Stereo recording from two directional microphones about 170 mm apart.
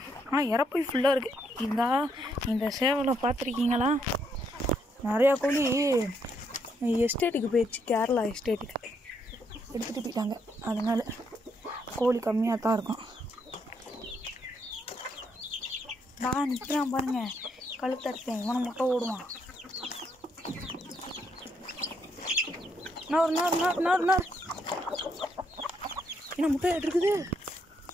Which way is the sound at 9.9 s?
25° right (ahead or behind).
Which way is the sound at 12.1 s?
15° right (ahead or behind).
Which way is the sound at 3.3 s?
40° right (ahead or behind).